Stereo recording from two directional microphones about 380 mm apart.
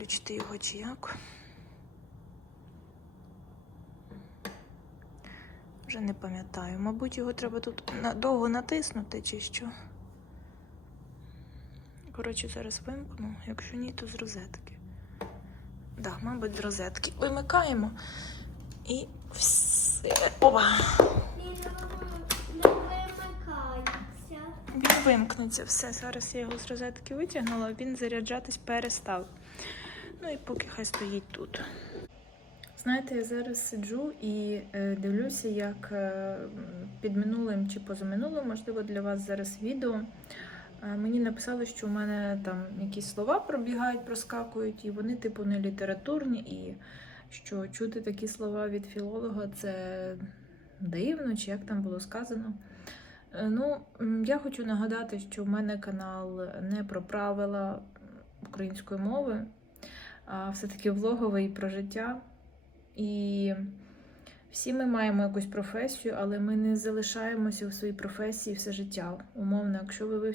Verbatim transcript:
Включити його чи як. Вже не пам'ятаю. Мабуть, його треба тут довго натиснути чи що. Коротше, зараз вимкну. Якщо ні, то з розетки. Так, да, мабуть, з розетки. Вимикаємо. І все. Опа! Він не вимикається. Він вимкнеться. Все, зараз я його з розетки витягнула, він заряджатись перестав. Ну і поки хай стоїть тут. Знаєте, я зараз сиджу і е, дивлюся, як е, під минулим чи позаминулим, можливо, для вас зараз відео. Е, мені написали, що у мене там якісь слова пробігають, проскакують, і вони типу не літературні, і що чути такі слова від філолога – це дивно, чи як там було сказано. Е, ну, я хочу нагадати, що в мене канал не про правила української мови, а все-таки влоговий про життя. І всі ми маємо якусь професію, але ми не залишаємося у своїй професії все життя. Умовно, якщо ви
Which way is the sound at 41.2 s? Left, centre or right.
Centre.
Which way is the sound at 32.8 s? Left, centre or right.
Centre.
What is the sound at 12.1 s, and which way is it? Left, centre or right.
Speech, centre.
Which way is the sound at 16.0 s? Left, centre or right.
Centre.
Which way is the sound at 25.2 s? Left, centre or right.
Centre.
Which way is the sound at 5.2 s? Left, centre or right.
Centre.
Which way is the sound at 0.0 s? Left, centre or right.
Centre.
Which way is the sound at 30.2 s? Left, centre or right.
Centre.